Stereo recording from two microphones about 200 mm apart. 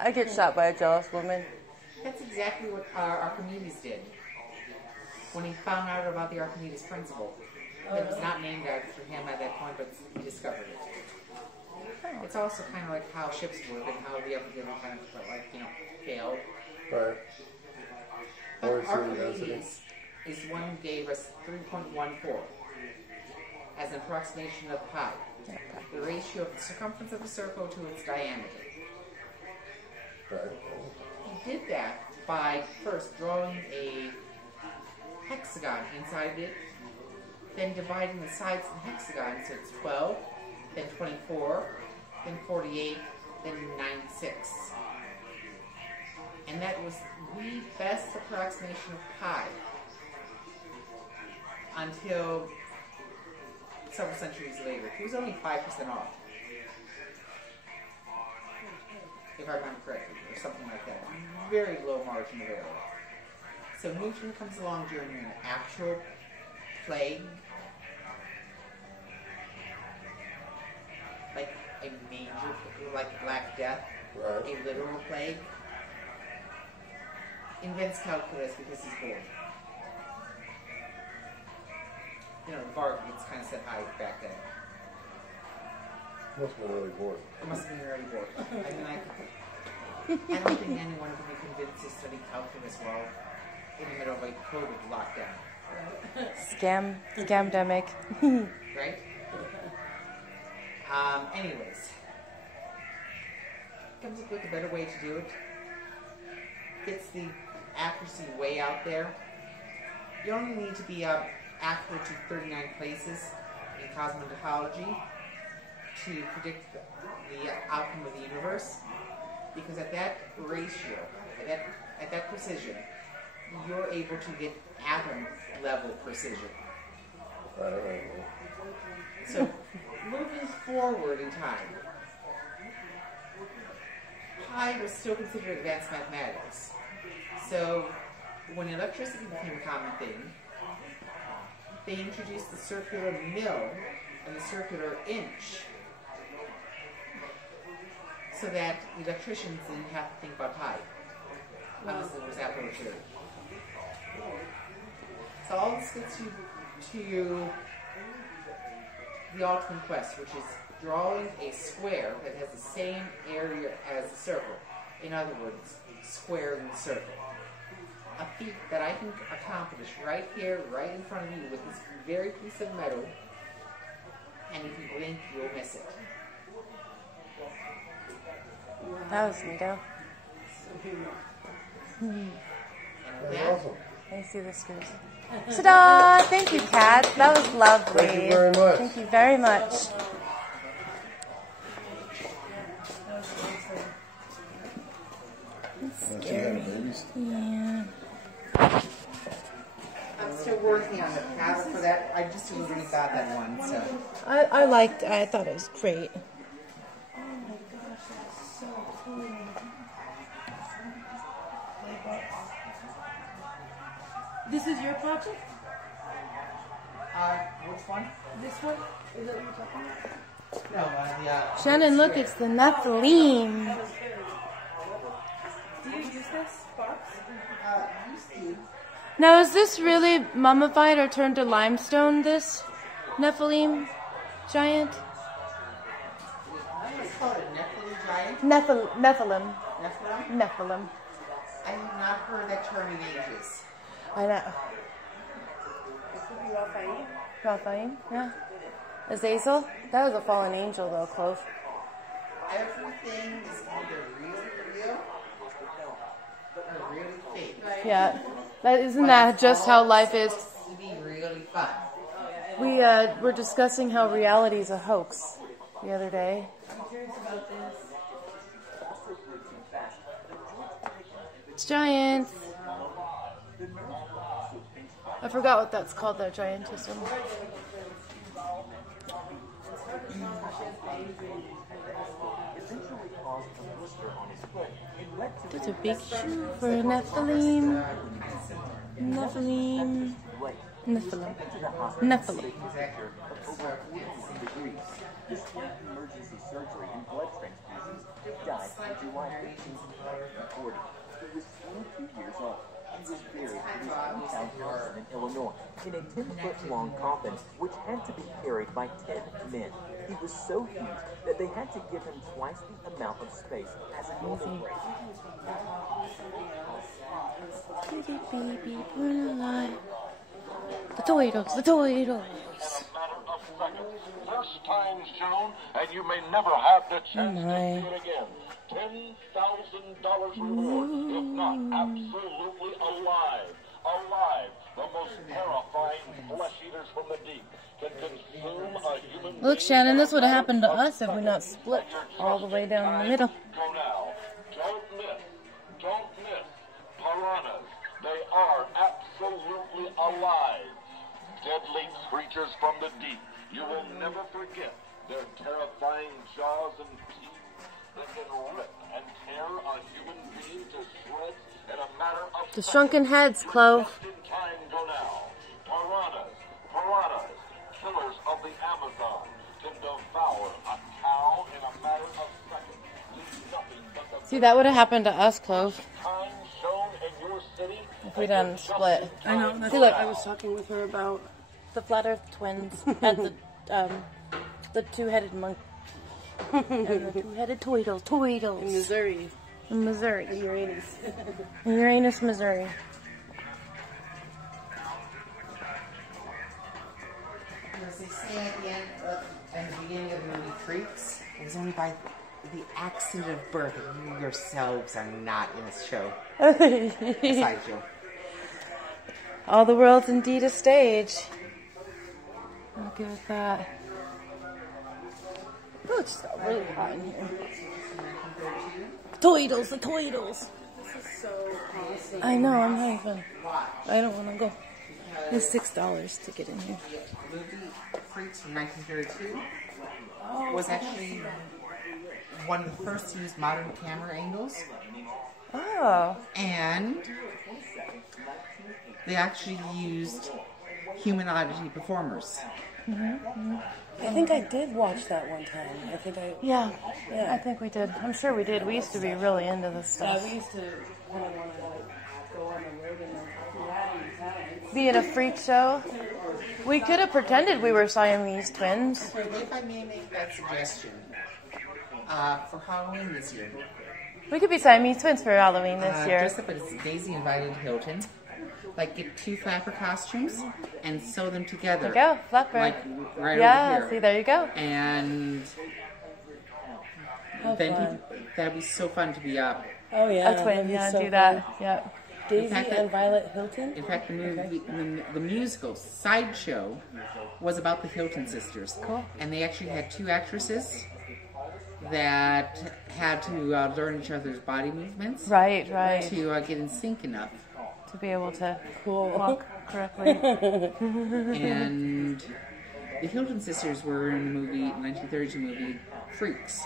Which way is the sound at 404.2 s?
Centre (ahead or behind).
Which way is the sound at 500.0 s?
30° right (ahead or behind).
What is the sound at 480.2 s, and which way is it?
A woman's voice, 5° right (ahead or behind).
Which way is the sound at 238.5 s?
10° left (ahead or behind).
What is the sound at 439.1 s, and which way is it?
A woman's voice, centre (ahead or behind).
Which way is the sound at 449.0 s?
5° left (ahead or behind).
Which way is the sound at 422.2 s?
20° right (ahead or behind).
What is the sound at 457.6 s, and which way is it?
A woman's voice, centre (ahead or behind).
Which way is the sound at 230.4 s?
5° right (ahead or behind).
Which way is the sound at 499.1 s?
10° right (ahead or behind).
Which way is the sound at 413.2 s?
10° right (ahead or behind).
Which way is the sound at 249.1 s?
5° right (ahead or behind).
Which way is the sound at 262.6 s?
10° right (ahead or behind).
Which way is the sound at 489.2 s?
Centre (ahead or behind).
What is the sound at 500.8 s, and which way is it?
Speech, 5° right (ahead or behind).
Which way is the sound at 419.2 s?
25° right (ahead or behind).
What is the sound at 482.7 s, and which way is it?
A woman's voice, 35° right (ahead or behind).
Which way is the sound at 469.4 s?
Centre (ahead or behind).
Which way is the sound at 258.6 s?
10° left (ahead or behind).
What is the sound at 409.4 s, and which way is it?
A man's voice, 5° right (ahead or behind).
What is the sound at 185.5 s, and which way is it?
Speech, centre (ahead or behind).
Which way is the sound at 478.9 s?
Centre (ahead or behind).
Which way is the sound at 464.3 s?
Centre (ahead or behind).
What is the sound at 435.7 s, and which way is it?
A woman's voice, 10° left (ahead or behind).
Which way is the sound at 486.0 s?
Centre (ahead or behind).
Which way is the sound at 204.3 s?
5° left (ahead or behind).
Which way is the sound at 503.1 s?
Centre (ahead or behind).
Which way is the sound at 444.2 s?
40° right (ahead or behind).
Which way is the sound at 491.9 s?
Centre (ahead or behind).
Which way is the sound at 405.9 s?
15° right (ahead or behind).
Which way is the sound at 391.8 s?
15° right (ahead or behind).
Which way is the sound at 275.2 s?
5° right (ahead or behind).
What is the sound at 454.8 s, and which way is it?
Speech, 5° left (ahead or behind).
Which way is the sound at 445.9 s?
10° right (ahead or behind).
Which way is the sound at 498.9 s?
35° right (ahead or behind).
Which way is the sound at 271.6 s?
Centre (ahead or behind).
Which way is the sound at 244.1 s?
Centre (ahead or behind).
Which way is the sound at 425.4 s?
50° right (ahead or behind).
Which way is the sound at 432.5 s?
Centre (ahead or behind).